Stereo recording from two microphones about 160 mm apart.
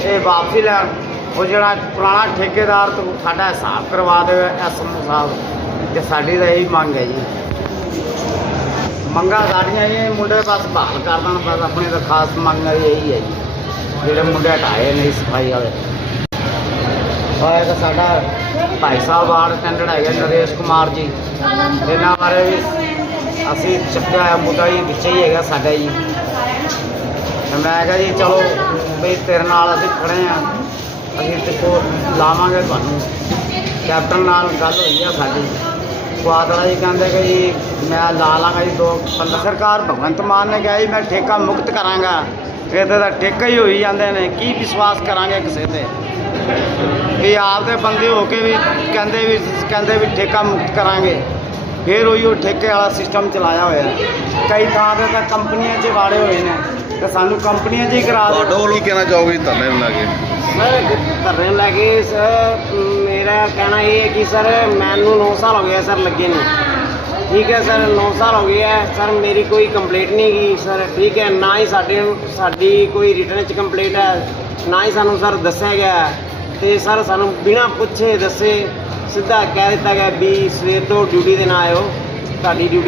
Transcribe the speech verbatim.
ਇਹ ਵਾਪਸੀ ਲੈਣ ਉਹ ਜਿਹੜਾ ਪੁਰਾਣਾ ਠੇਕੇਦਾਰ ਤੋਂ ਸਾਡਾ ਹਿਸਾਬ ਕਰਵਾ ਦੇਵੇ ਐਸ ਐਮ ਓ ਸਾਹਿਬ। ਤੇ ਸਾਡੀ ਤਾਂ ਇਹੀ ਮੰਗ ਹੈ ਜੀ। ਮੰਗਾਂ ਸਾਡੀਆਂ ਇਹ ਮੁੰਡੇ ਬਸ ਬਹਾਲ ਕਰ ਦੇਣ, ਬਸ ਆਪਣੀ ਤਾਂ ਖਾਸ ਮੰਗ ਇਹੀ ਹੈ ਜੀ। ਜਿਹੜੇ ਮੁੰਡੇ ਹਟਾਏ ਨਹੀਂ ਸਫਾਈ ਵਾਲੇ, ਇੱਕ ਸਾਡਾ ਭਾਈ ਸਾਹਿਬ ਵਾਰਡ ਅਟੈਂਡੈਂਟ ਹੈਗੇ ਨਰੇਸ਼ ਕੁਮਾਰ ਜੀ, ਇਹਨਾਂ ਬਾਰੇ ਵੀ ਅਸੀਂ ਚੱਕਿਆ ਹੋਇਆ ਮੁੱਦਾ ਜੀ ਵਿੱਚ ਹੀ ਹੈਗਾ ਸਾਡਾ ਜੀ। ਮੈਂ ਕਿਹਾ ਜੀ ਚਲੋ ਬਈ ਤੇਰੇ ਨਾਲ ਅਸੀਂ ਖੜ੍ਹੇ ਹਾਂ, ਅਸੀਂ ਦੇਖੋ ਲਾਵਾਂਗੇ ਤੁਹਾਨੂੰ। ਕੈਪਟਨ ਨਾਲ ਗੱਲ ਹੋਈ ਆ ਸਾਡੀ, ਬਾਦਲ ਜੀ ਕਹਿੰਦੇ ਕਿ ਜੀ ਮੈਂ ਲਾ ਲਾਂਗਾ ਜੀ ਦੋ ਪੰਦਰਾਂ। ਸਰਕਾਰ ਭਗਵੰਤ ਮਾਨ ਨੇ ਕਿਹਾ ਜੀ ਮੈਂ ਠੇਕਾ ਮੁਕਤ ਕਰਾਂਗਾ, ਇਹਦੇ ਤਾਂ ਠੇਕਾ ਹੀ ਹੋਈ ਜਾਂਦੇ ਨੇ। ਕੀ ਵਿਸ਼ਵਾਸ ਕਰਾਂਗੇ ਕਿਸੇ 'ਤੇ ਵੀ ਆਪਦੇ ਬੰਦੇ ਹੋ ਕੇ ਵੀ ਕਹਿੰਦੇ ਵੀ ਕਹਿੰਦੇ ਵੀ ਠੇਕਾ ਮੁਕਤ ਕਰਾਂਗੇ, ਫਿਰ ਉਹੀ ਉਹ ਠੇਕੇ ਵਾਲਾ ਸਿਸਟਮ ਚਲਾਇਆ ਹੋਇਆ। ਕਈ ਥਾਂ 'ਤੇ ਤਾਂ ਕੰਪਨੀਆਂ 'ਚ ਵਾੜੇ ਹੋਏ ਨੇ ਤੇ ਸਾਨੂੰ ਕੰਪਨੀਆਂ 'ਚ ਹੀ ਕਰਾ ਦਿਓ। ਤੁਹਾਡਾ ਵੱਲੋਂ ਕਹਿਣਾ ਚਾਹੋਗੇ ਧਰਨੇ ਨੂੰ ਲੈ ਕੇ? ਸਰ ਧਰਨੇ ਨੂੰ ਲੈ ਕੇ ਸਰ ਮੇਰਾ ਕਹਿਣਾ ਇਹ ਹੈ ਕਿ ਸਰ ਮੈਨੂੰ ਨੌ ਸਾਲ ਹੋ ਗਏ ਸਰ ਲੱਗੇ ਨੂੰ, ਠੀਕ ਹੈ ਸਰ, ਨੌ ਸਾਲ ਹੋ ਗਏ ਹੈ ਸਰ। ਮੇਰੀ ਕੋਈ ਕੰਪਲੇਂਟ ਨਹੀਂ ਗਈ ਸਰ, ਠੀਕ ਹੈ, ਨਾ ਹੀ ਸਾਡੇ ਸਾਡੀ ਕੋਈ ਰਿਟਰਨ 'ਚ ਕੰਪਲੇਂਟ ਹੈ, ਨਾ ਹੀ ਸਾਨੂੰ ਸਰ ਦੱਸਿਆ ਗਿਆ। ਅਤੇ ਸਰ ਸਾਨੂੰ ਬਿਨਾਂ ਪੁੱਛੇ ਦੱਸੇ ਸਿੱਧਾ ਕਹਿ ਦਿੱਤਾ ਗਿਆ ਵੀ ਸਵੇਰ ਤੋਂ ਡਿਊਟੀ 'ਤੇ ਨਾ ਆਇਓ, ਤੁਹਾਡੀ ਡਿਊਟੀ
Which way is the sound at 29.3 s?
15° left (ahead or behind).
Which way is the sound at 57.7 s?
10° left (ahead or behind).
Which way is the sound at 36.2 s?
15° left (ahead or behind).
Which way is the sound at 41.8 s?
15° left (ahead or behind).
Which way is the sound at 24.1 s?
10° left (ahead or behind).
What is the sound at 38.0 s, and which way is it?
Speech, 15° left (ahead or behind).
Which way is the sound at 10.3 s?
20° left (ahead or behind).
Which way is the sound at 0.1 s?
15° left (ahead or behind).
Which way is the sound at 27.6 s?
10° left (ahead or behind).